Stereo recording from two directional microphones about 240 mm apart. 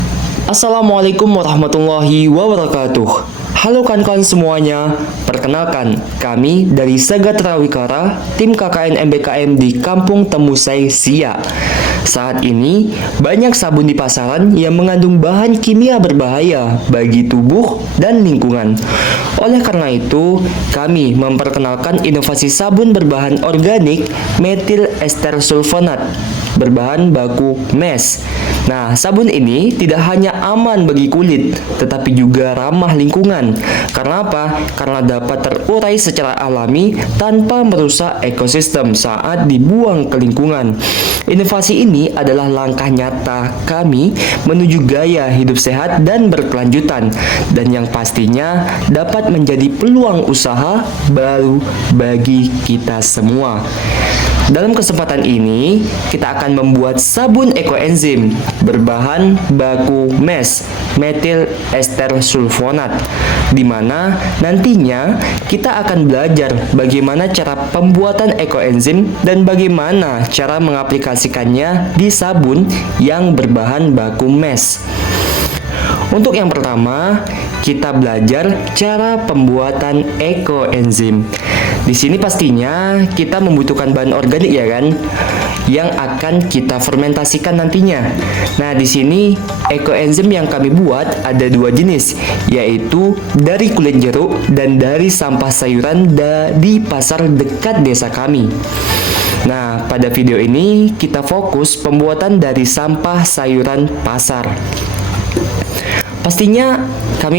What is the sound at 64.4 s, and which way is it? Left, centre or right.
Speech, right.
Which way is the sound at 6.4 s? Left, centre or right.
Right.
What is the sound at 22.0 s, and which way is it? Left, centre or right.
A woman's voice, right.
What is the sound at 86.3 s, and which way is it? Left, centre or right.
Speech, right.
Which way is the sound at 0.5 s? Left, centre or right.
Right.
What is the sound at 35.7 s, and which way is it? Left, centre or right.
A woman's voice, right.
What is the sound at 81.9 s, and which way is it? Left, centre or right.
Speech, right.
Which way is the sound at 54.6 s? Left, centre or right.
Right.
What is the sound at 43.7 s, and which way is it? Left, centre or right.
Speech, right.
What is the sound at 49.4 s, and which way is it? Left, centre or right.
Speech, right.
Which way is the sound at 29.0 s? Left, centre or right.
Right.